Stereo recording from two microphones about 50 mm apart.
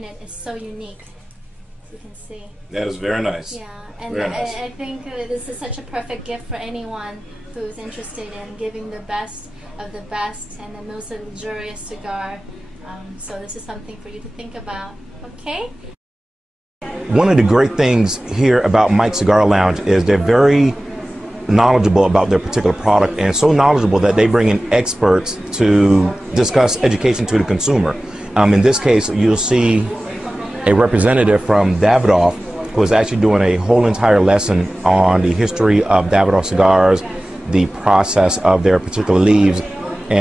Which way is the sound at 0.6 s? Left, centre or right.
Centre.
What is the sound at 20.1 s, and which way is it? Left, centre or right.
A man's voice, centre.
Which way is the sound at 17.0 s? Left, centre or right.
Centre.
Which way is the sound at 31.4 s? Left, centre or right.
Centre.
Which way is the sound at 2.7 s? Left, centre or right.
Centre.